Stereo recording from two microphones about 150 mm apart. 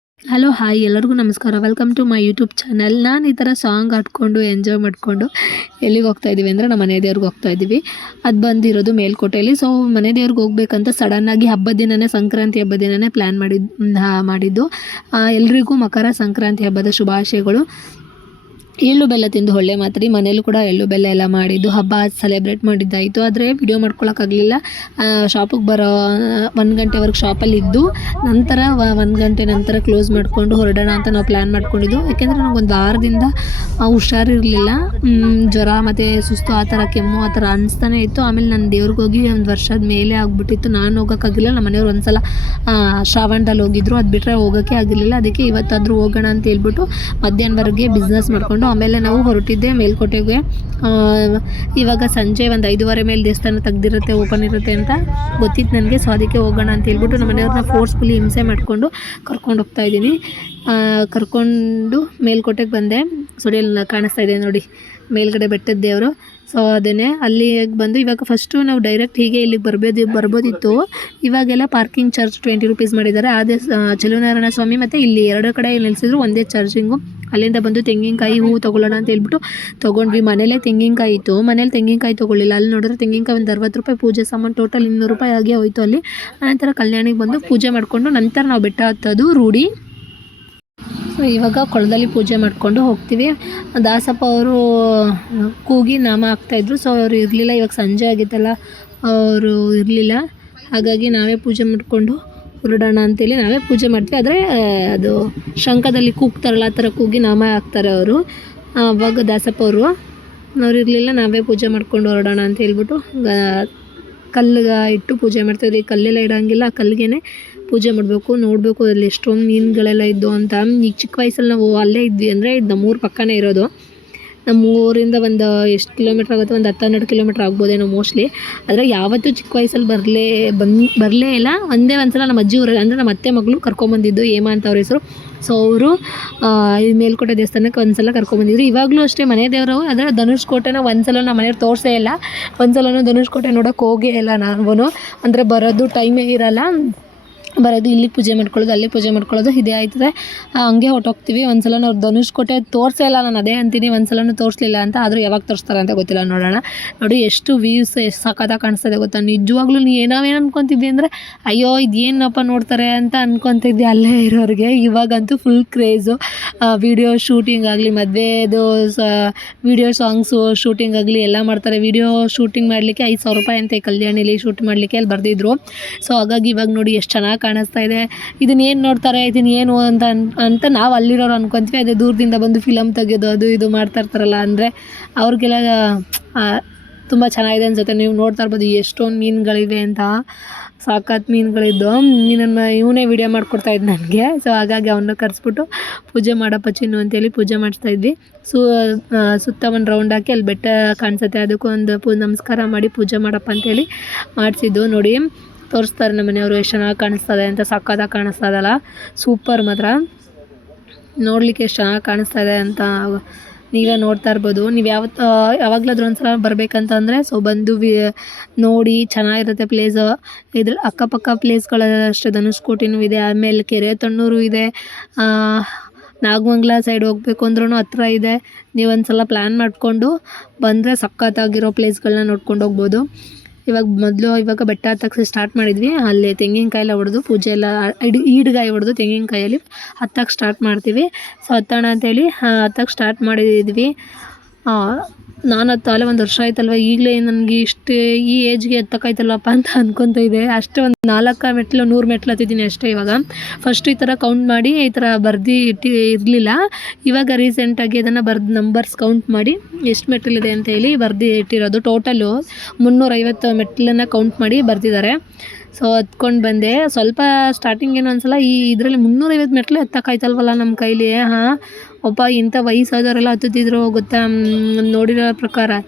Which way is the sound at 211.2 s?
10° left (ahead or behind).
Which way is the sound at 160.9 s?
Centre (ahead or behind).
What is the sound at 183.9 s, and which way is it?
Speech, 15° left (ahead or behind).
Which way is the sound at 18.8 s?
25° left (ahead or behind).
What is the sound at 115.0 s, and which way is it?
A woman's voice, 20° left (ahead or behind).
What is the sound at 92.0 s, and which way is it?
A woman's voice, 20° left (ahead or behind).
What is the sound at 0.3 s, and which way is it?
Speech, 30° left (ahead or behind).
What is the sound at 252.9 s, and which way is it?
Speech, 10° left (ahead or behind).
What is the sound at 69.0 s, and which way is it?
Speech, 15° left (ahead or behind).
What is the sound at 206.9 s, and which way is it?
Speech, 10° left (ahead or behind).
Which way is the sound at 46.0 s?
20° left (ahead or behind).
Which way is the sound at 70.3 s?
25° left (ahead or behind).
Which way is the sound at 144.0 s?
15° left (ahead or behind).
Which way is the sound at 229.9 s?
10° left (ahead or behind).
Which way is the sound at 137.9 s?
10° left (ahead or behind).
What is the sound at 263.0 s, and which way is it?
Speech, 10° left (ahead or behind).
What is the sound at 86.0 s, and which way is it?
Speech, 10° left (ahead or behind).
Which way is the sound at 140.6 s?
15° left (ahead or behind).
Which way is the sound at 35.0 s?
10° left (ahead or behind).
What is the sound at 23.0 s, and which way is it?
Speech, 25° left (ahead or behind).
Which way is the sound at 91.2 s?
25° left (ahead or behind).